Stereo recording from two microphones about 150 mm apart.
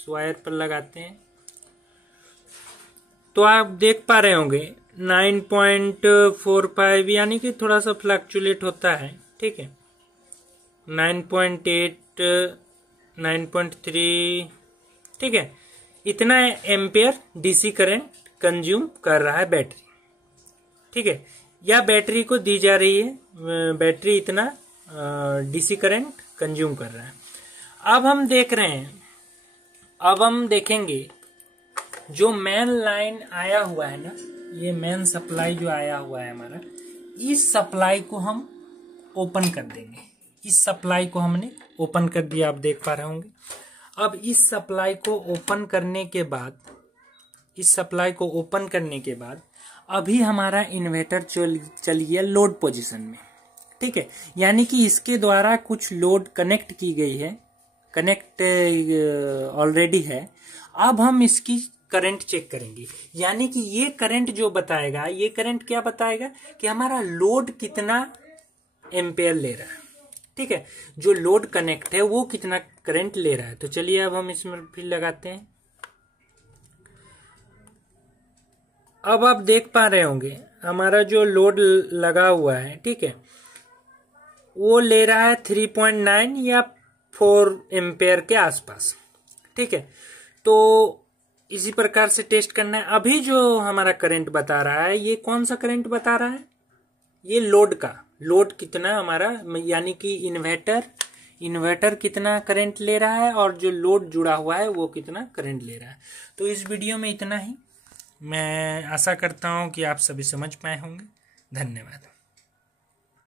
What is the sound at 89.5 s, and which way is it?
Speech, 20° right (ahead or behind).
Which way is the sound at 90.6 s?
25° right (ahead or behind).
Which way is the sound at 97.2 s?
20° right (ahead or behind).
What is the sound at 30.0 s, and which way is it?
Speech, 10° right (ahead or behind).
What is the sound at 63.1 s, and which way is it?
Speech, 25° right (ahead or behind).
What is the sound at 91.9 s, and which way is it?
Speech, 25° right (ahead or behind).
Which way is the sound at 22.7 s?
15° right (ahead or behind).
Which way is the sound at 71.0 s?
20° right (ahead or behind).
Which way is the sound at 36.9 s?
10° right (ahead or behind).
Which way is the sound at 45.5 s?
10° left (ahead or behind).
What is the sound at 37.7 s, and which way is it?
A woman's voice, centre (ahead or behind).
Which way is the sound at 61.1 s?
5° right (ahead or behind).